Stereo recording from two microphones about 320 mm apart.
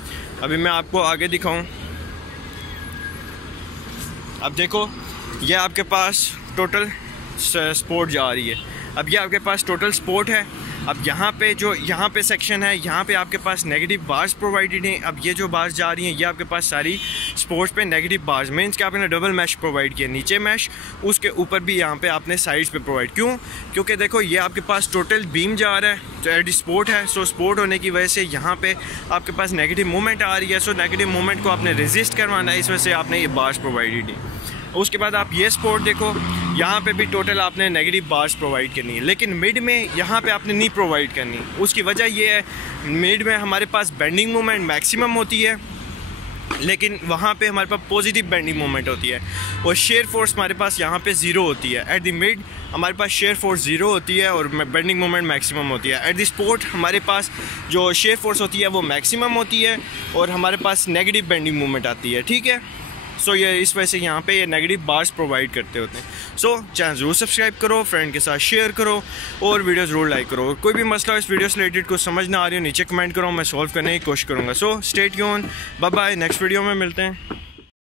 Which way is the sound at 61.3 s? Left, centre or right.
Left.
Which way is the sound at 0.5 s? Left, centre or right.
Centre.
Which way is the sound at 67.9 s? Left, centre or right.
Centre.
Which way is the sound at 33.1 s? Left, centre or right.
Left.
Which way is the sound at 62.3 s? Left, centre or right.
Centre.